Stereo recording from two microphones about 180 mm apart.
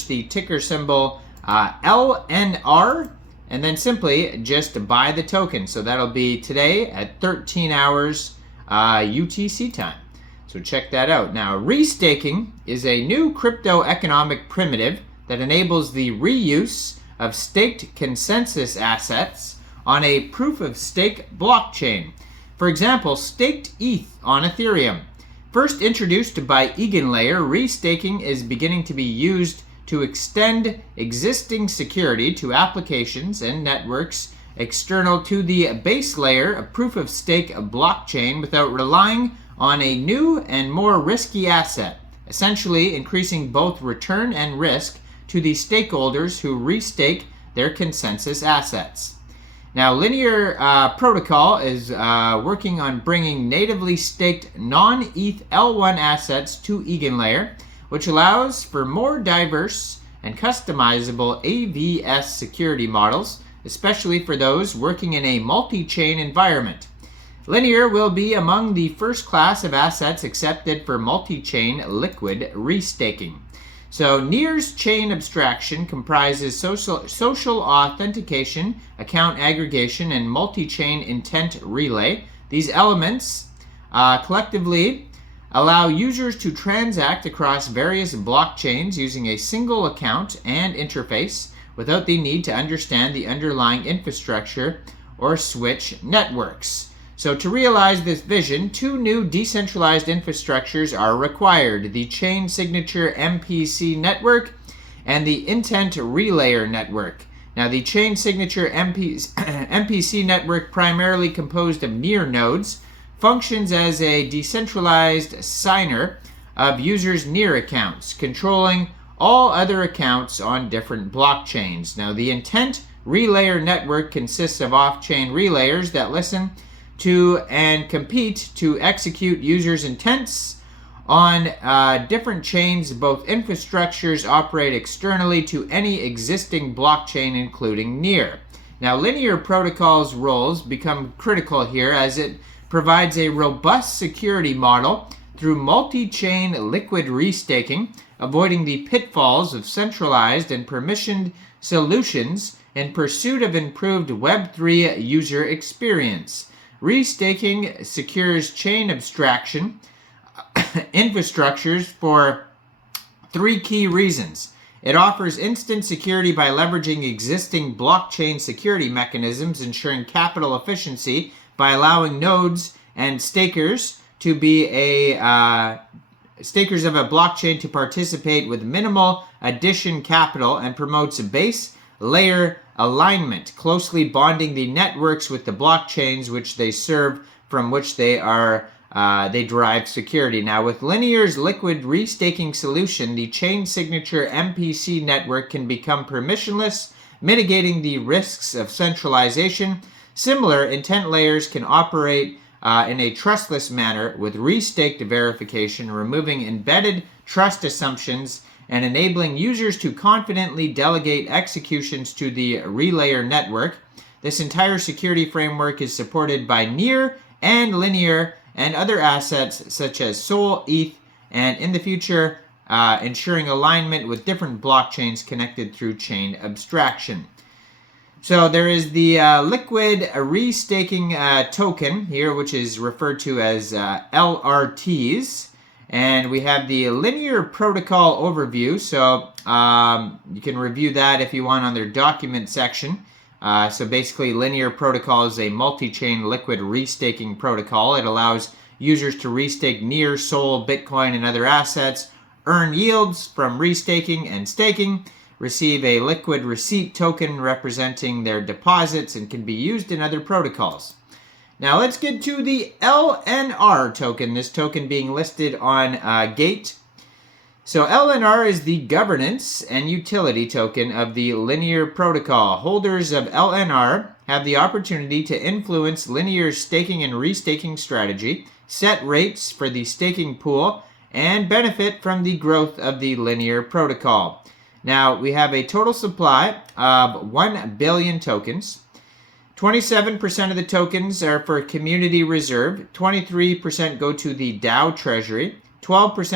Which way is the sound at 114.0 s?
20° right (ahead or behind).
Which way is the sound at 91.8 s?
20° right (ahead or behind).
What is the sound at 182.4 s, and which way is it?
Speech, 20° right (ahead or behind).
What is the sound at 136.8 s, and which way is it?
Speech, 20° right (ahead or behind).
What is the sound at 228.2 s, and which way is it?
Speech, 20° right (ahead or behind).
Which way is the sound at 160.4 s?
20° right (ahead or behind).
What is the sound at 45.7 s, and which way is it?
Speech, 20° right (ahead or behind).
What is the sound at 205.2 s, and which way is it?
Speech, 20° right (ahead or behind).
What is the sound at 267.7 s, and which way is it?
Speech, 20° right (ahead or behind).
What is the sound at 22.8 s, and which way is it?
Speech, 20° right (ahead or behind).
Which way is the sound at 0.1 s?
20° right (ahead or behind).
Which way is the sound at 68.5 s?
20° right (ahead or behind).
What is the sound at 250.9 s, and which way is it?
Speech, 20° right (ahead or behind).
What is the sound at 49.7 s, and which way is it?
Speech, 15° right (ahead or behind).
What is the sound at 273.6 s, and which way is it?
Speech, 20° right (ahead or behind).